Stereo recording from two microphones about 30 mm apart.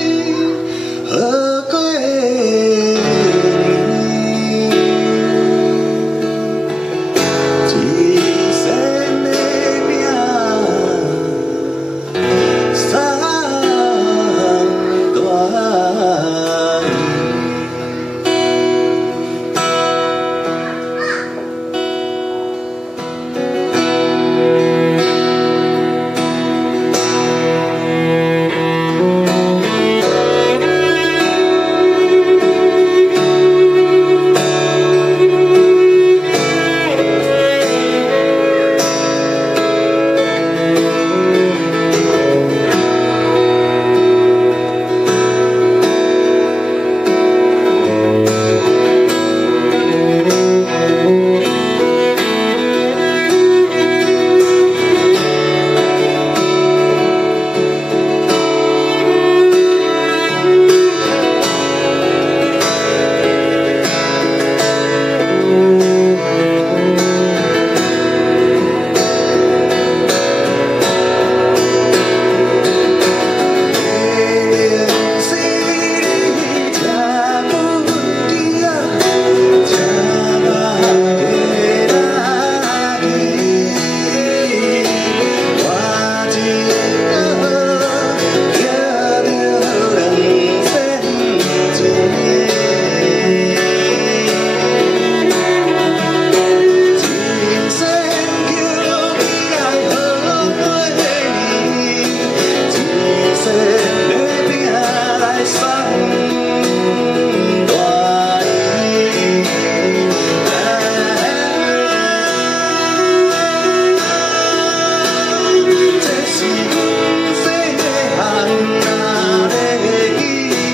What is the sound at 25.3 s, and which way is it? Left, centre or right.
Music, centre.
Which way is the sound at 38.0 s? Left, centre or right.
Centre.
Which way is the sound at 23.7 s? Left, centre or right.
Right.